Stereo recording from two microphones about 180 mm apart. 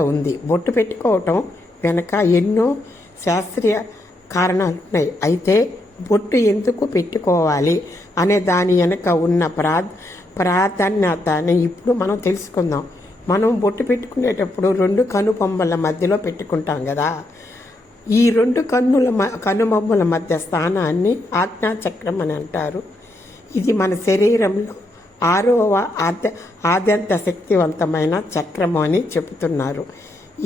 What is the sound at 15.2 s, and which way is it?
Speech, 15° left (ahead or behind).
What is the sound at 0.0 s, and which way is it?
A woman's voice, 10° left (ahead or behind).